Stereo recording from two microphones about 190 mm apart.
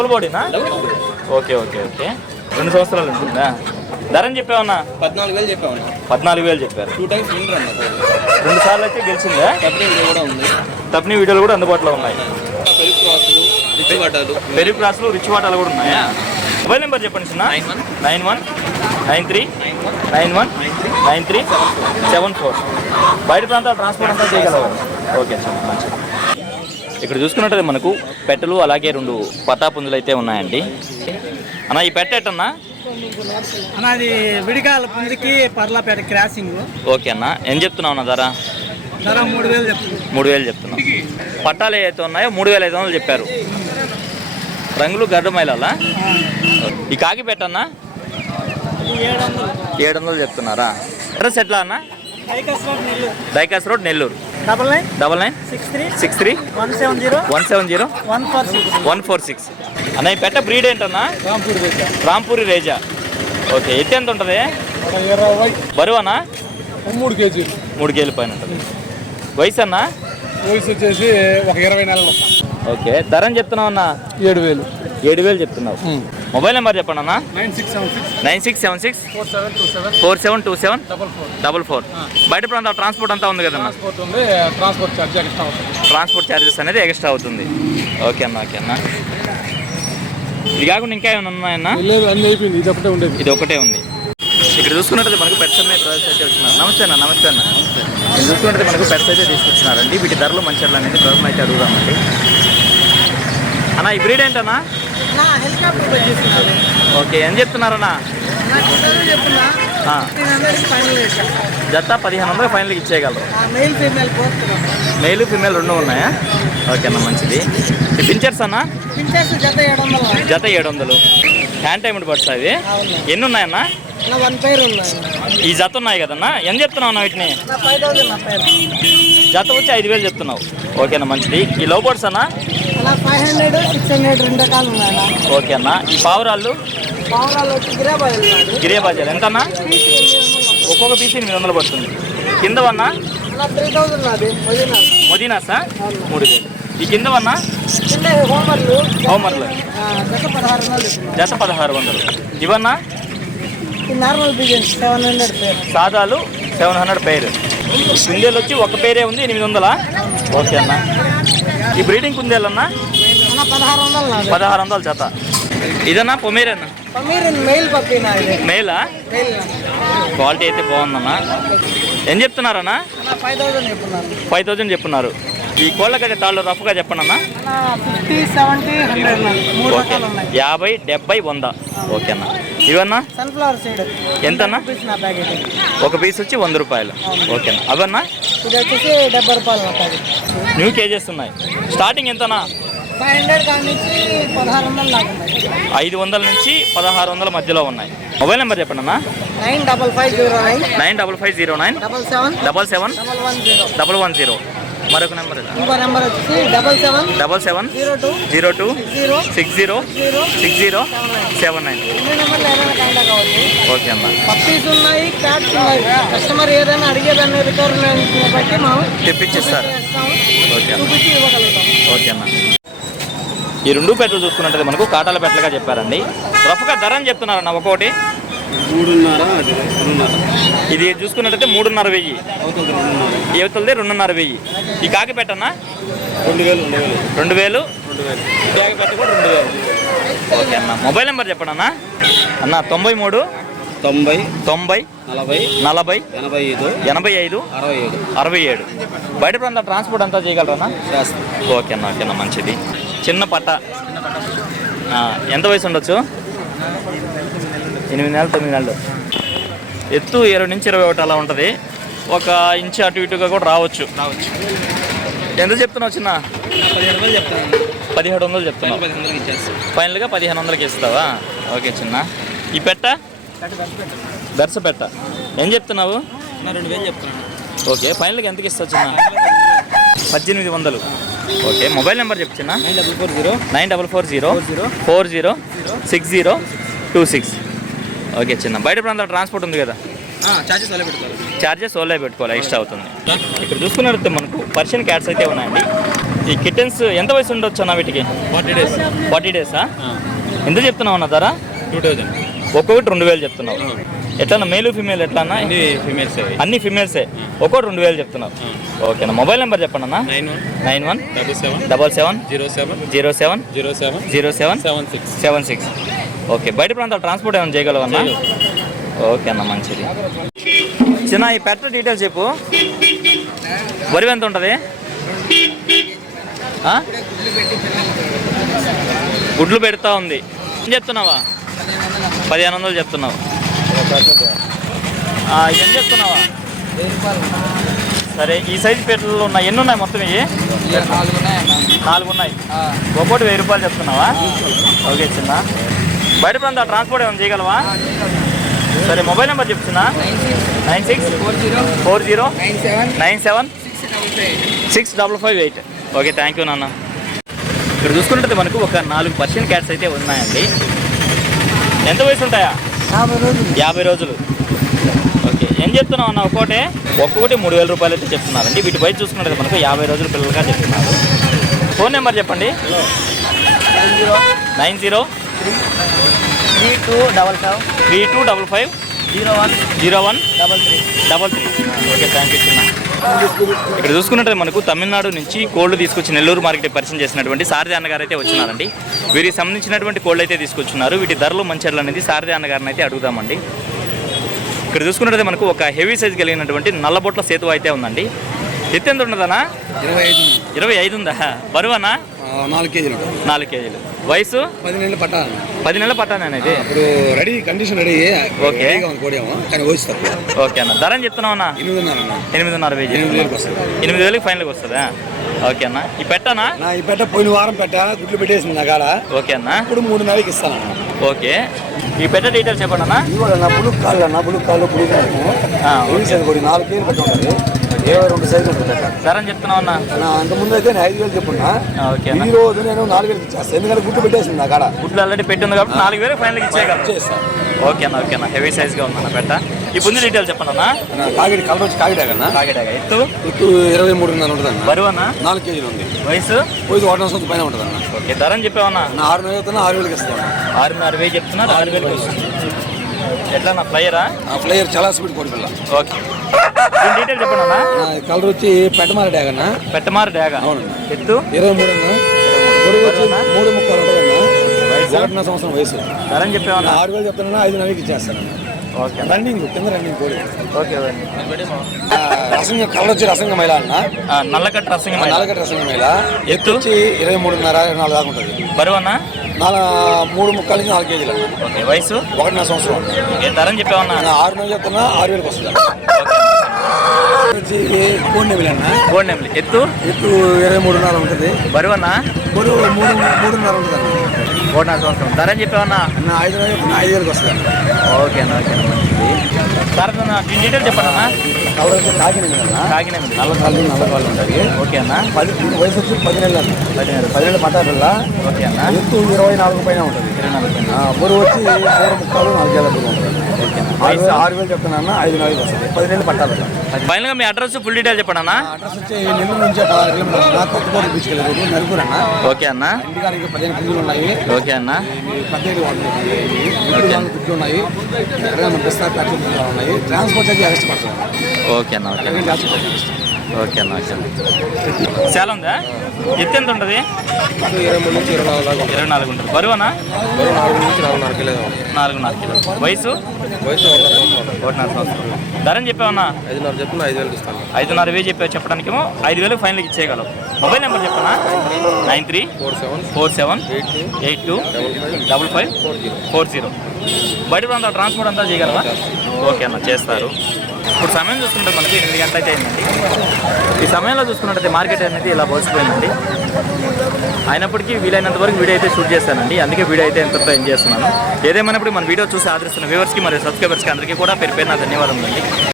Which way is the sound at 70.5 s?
45° left (ahead or behind).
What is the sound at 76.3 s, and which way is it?
Speech, centre (ahead or behind).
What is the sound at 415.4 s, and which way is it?
Speech, centre (ahead or behind).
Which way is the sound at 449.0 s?
20° left (ahead or behind).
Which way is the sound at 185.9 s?
15° right (ahead or behind).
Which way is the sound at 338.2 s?
Centre (ahead or behind).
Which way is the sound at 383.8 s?
Centre (ahead or behind).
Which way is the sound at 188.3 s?
75° right (ahead or behind).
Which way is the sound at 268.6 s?
50° right (ahead or behind).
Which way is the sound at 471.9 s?
30° right (ahead or behind).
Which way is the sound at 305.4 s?
45° left (ahead or behind).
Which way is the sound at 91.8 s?
35° left (ahead or behind).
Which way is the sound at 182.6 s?
10° right (ahead or behind).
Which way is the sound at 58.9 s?
5° left (ahead or behind).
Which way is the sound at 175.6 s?
15° right (ahead or behind).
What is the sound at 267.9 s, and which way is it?
Speech, 25° right (ahead or behind).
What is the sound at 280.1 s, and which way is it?
Speech, 15° left (ahead or behind).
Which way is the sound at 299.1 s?
5° right (ahead or behind).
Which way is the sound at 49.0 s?
30° right (ahead or behind).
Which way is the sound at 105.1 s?
30° left (ahead or behind).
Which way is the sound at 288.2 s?
Centre (ahead or behind).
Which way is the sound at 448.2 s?
10° left (ahead or behind).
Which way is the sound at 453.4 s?
15° left (ahead or behind).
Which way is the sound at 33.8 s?
60° right (ahead or behind).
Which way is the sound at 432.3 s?
20° right (ahead or behind).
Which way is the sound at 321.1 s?
10° right (ahead or behind).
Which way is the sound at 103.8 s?
5° left (ahead or behind).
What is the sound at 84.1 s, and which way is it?
Speech, 35° right (ahead or behind).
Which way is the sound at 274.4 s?
20° left (ahead or behind).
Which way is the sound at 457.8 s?
30° right (ahead or behind).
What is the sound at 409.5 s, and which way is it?
Speech, 55° right (ahead or behind).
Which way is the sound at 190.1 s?
60° right (ahead or behind).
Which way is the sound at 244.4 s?
15° right (ahead or behind).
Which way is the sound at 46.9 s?
20° right (ahead or behind).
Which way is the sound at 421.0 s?
Centre (ahead or behind).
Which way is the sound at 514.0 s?
10° left (ahead or behind).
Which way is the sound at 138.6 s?
5° left (ahead or behind).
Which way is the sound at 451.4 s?
30° left (ahead or behind).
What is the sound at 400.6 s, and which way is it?
Speech, centre (ahead or behind).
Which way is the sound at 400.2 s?
20° right (ahead or behind).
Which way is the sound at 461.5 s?
55° right (ahead or behind).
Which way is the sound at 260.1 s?
5° left (ahead or behind).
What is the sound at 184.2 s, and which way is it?
Speech, 10° right (ahead or behind).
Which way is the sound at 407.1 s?
50° right (ahead or behind).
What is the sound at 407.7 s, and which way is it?
Speech, 55° right (ahead or behind).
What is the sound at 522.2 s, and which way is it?
Speech, 25° right (ahead or behind).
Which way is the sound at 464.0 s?
50° right (ahead or behind).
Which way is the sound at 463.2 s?
55° right (ahead or behind).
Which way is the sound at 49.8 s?
15° right (ahead or behind).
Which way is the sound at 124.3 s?
45° right (ahead or behind).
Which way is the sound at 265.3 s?
15° right (ahead or behind).